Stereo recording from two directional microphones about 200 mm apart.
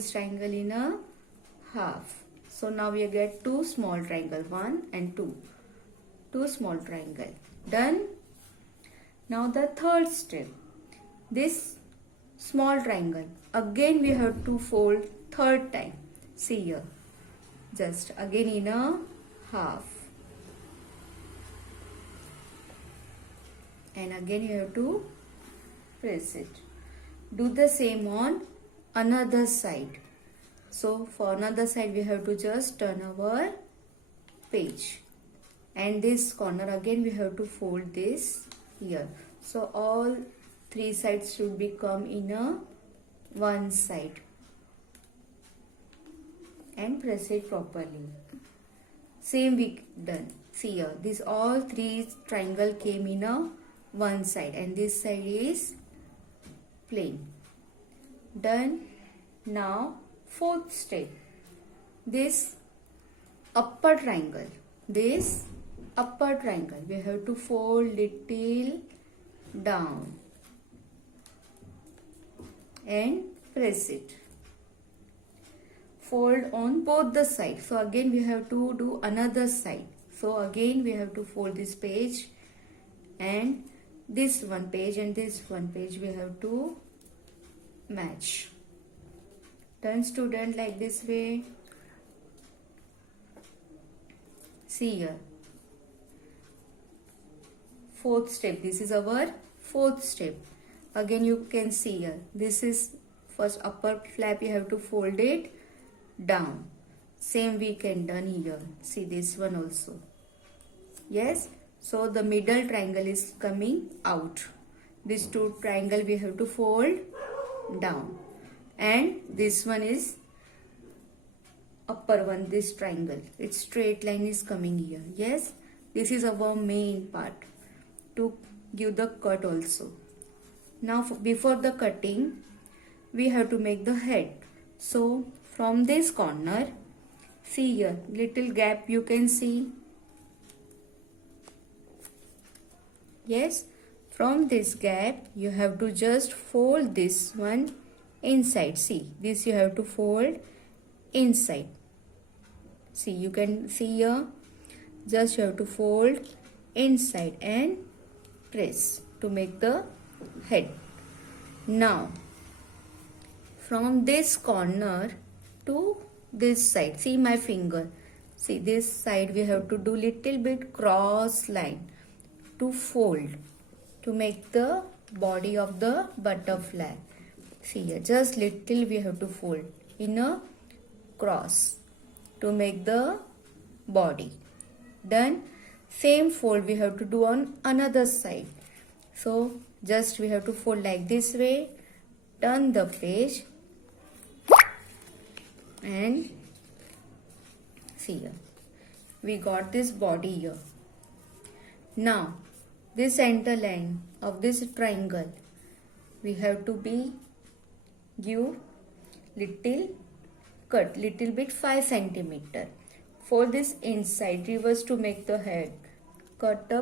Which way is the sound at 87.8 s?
55° right (ahead or behind).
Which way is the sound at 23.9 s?
55° right (ahead or behind).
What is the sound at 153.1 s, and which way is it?
A woman's voice, 55° right (ahead or behind).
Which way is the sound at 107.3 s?
60° right (ahead or behind).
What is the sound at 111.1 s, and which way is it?
A woman's voice, 60° right (ahead or behind).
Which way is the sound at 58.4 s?
55° right (ahead or behind).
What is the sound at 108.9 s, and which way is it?
A woman's voice, 60° right (ahead or behind).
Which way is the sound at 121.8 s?
55° right (ahead or behind).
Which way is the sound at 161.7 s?
50° right (ahead or behind).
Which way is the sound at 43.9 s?
60° right (ahead or behind).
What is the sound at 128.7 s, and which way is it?
A woman's voice, 55° right (ahead or behind).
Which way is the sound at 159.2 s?
50° right (ahead or behind).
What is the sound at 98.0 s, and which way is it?
Speech, 55° right (ahead or behind).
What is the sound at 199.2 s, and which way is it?
A woman's voice, 45° right (ahead or behind).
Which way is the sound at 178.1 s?
50° right (ahead or behind).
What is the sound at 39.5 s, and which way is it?
A woman's voice, 55° right (ahead or behind).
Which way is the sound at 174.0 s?
45° right (ahead or behind).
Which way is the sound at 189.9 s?
45° right (ahead or behind).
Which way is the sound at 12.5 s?
55° right (ahead or behind).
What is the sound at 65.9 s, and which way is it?
A woman's voice, 60° right (ahead or behind).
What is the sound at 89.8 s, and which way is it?
Speech, 60° right (ahead or behind).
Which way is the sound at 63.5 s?
55° right (ahead or behind).